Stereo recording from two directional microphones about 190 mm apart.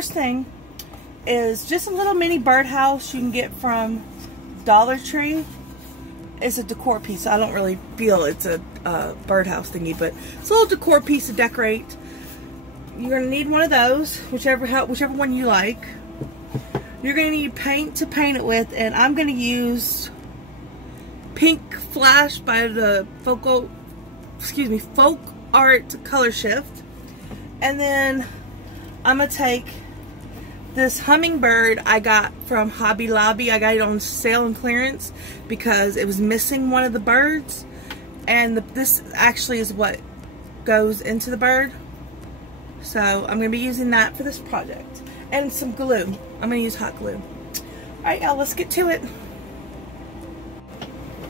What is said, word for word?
First thing is just a little mini birdhouse you can get from Dollar Tree. It's a decor piece. I don't really feel it's a uh, birdhouse thingy, but it's a little decor piece to decorate. You're gonna need one of those, whichever whichever one you like. You're gonna need paint to paint it with, and I'm gonna use Pink Flash by the Focal, excuse me, Folk Art Color Shift. And then I'm gonna take this hummingbird I got from Hobby Lobby. I got it on sale and clearance because it was missing one of the birds, and the, this actually is what goes into the bird. So I'm going to be using that for this project, and some glue. I'm going to use hot glue. Alright y'all, let's get to it.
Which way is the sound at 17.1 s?
50° right (ahead or behind).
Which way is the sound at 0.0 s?
40° right (ahead or behind).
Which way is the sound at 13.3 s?
50° right (ahead or behind).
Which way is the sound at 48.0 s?
50° right (ahead or behind).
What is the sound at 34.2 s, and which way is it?
Speech, 65° right (ahead or behind).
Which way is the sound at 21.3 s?
65° right (ahead or behind).